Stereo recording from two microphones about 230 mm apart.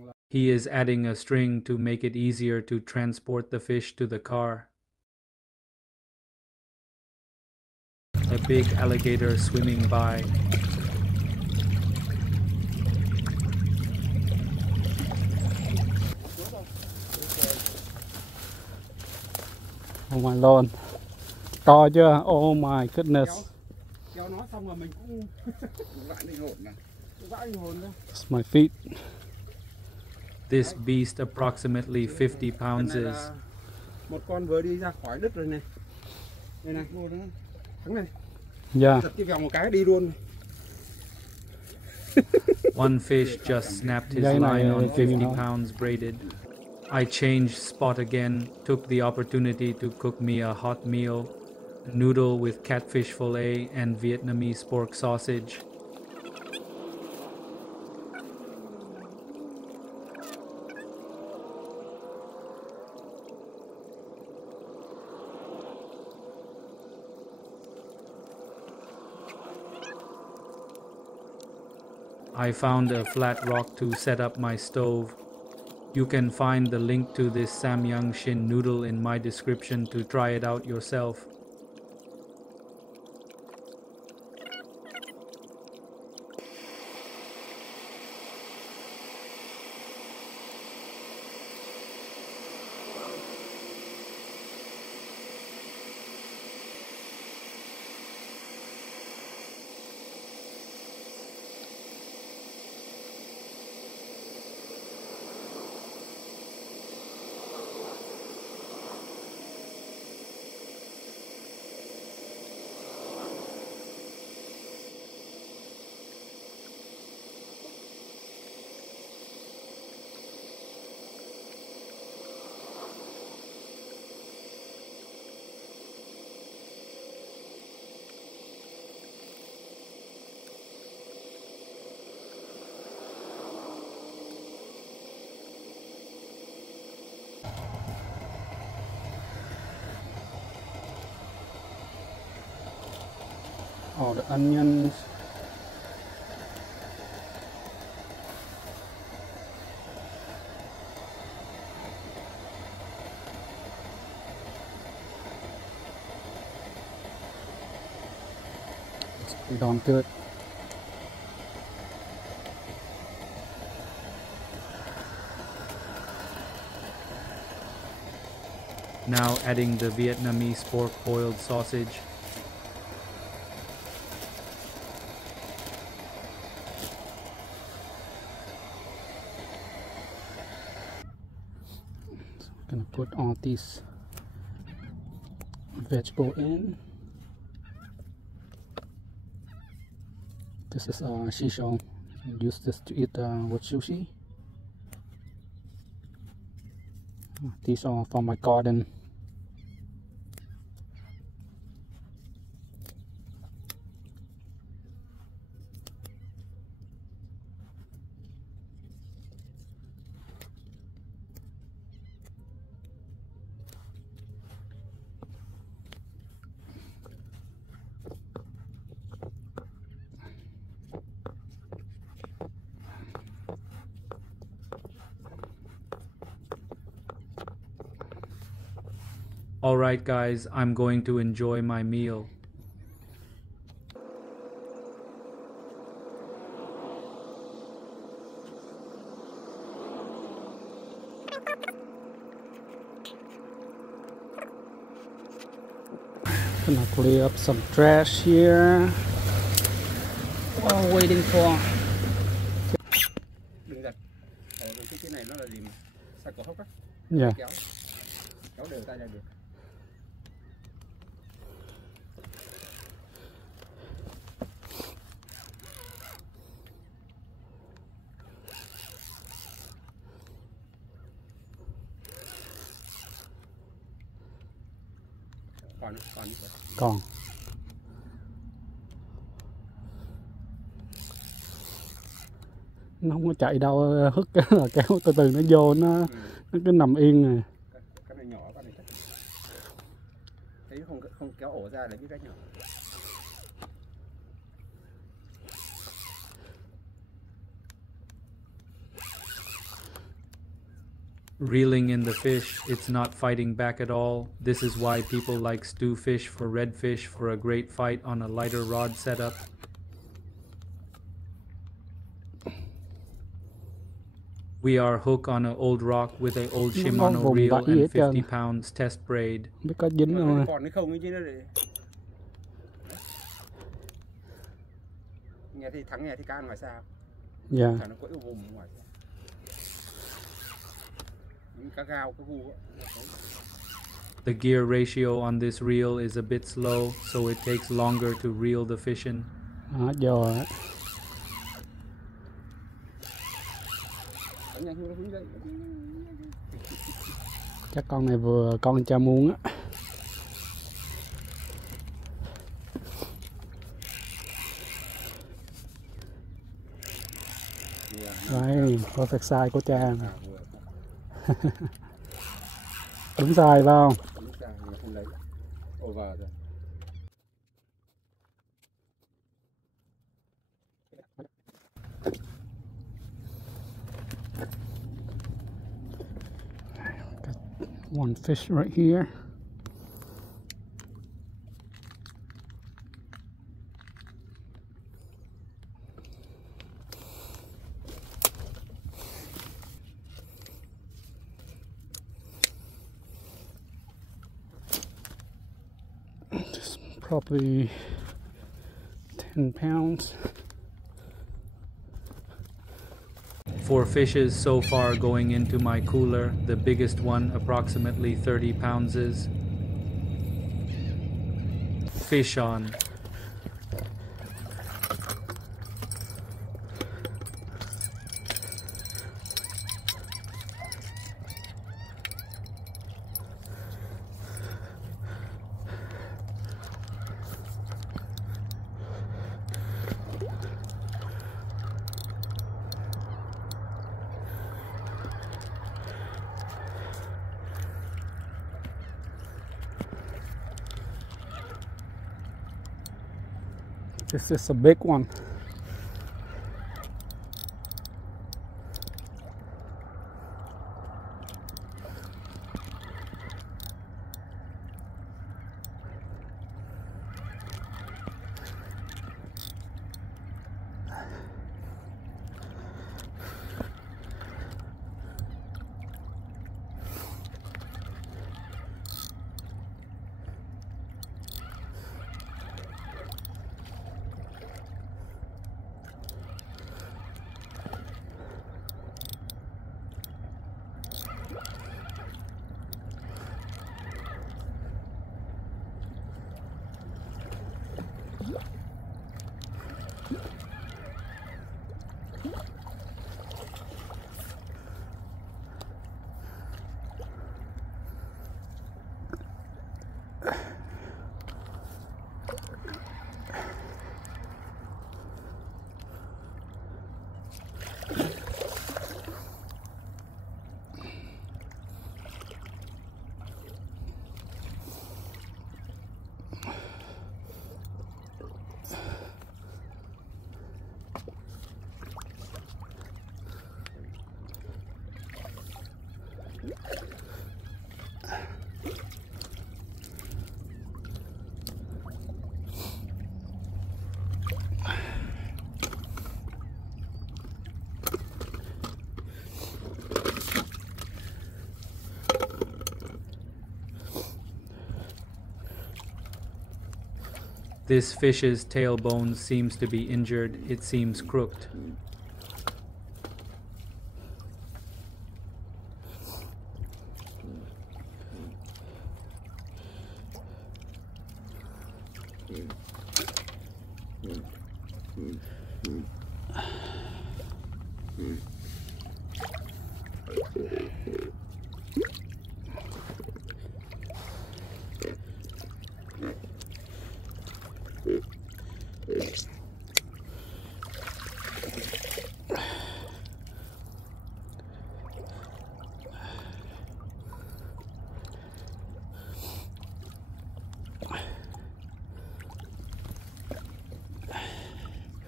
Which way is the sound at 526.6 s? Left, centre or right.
Centre.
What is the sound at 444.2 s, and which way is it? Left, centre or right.
Speech, centre.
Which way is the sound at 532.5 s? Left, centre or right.
Centre.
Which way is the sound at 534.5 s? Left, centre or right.
Centre.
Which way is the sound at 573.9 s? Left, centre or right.
Centre.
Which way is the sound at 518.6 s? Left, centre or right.
Centre.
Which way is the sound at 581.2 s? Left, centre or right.
Centre.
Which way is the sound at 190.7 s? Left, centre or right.
Centre.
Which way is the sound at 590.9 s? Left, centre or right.
Centre.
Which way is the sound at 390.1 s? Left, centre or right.
Centre.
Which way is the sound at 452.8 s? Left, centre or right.
Centre.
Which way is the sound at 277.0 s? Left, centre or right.
Centre.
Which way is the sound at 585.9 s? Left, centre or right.
Centre.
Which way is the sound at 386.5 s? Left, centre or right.
Centre.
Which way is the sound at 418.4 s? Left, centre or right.
Left.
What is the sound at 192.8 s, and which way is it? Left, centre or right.
Speech, centre.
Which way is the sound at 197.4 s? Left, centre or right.
Centre.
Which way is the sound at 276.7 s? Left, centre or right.
Centre.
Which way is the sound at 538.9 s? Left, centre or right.
Centre.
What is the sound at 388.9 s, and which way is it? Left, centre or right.
Walk, centre.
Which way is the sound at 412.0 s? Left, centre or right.
Centre.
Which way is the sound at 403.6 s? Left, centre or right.
Centre.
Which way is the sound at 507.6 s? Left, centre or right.
Right.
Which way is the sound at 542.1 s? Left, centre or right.
Centre.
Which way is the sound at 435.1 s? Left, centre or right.
Centre.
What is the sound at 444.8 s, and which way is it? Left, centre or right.
Speech, centre.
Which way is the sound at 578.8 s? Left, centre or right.
Centre.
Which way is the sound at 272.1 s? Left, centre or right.
Centre.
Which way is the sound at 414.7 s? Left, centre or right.
Centre.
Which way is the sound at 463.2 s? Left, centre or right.
Centre.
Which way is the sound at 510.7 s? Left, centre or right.
Centre.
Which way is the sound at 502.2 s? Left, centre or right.
Centre.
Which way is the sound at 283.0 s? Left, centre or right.
Centre.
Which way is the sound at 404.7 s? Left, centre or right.
Centre.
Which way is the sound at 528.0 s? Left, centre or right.
Centre.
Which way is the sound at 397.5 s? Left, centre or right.
Centre.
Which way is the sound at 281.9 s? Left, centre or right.
Centre.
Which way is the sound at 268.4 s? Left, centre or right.
Centre.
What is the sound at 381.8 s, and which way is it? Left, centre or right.
Biting, left.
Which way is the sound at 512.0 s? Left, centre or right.
Centre.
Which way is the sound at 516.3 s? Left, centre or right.
Centre.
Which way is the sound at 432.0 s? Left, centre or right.
Centre.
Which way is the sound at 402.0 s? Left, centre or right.
Centre.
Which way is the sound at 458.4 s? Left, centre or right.
Centre.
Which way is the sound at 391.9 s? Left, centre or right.
Centre.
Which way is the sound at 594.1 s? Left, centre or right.
Centre.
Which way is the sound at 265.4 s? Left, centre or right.
Centre.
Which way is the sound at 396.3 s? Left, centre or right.
Centre.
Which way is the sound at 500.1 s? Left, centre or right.
Centre.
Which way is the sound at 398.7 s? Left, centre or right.
Centre.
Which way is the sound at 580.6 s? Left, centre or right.
Centre.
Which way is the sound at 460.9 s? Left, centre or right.
Centre.